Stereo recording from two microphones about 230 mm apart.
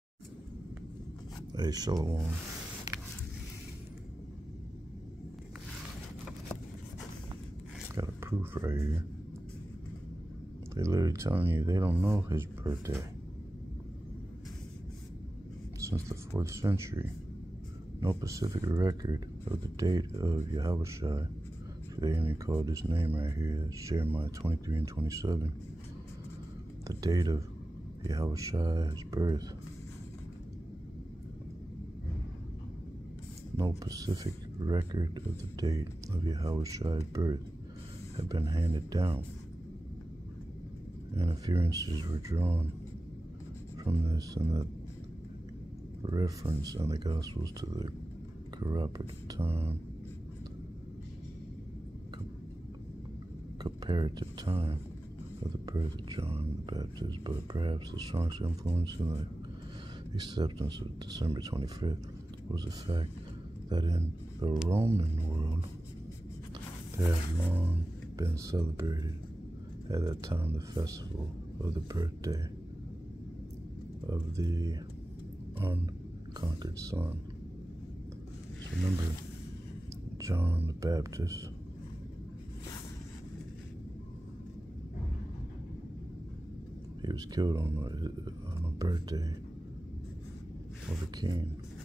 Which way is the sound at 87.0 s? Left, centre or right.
Centre.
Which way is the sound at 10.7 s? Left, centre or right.
Centre.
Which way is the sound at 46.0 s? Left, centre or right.
Centre.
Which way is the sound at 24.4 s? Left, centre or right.
Centre.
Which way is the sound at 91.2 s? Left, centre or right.
Centre.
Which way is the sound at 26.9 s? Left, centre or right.
Centre.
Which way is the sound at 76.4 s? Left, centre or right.
Centre.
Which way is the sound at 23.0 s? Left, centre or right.
Centre.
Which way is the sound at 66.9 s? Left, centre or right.
Centre.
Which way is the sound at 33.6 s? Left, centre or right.
Centre.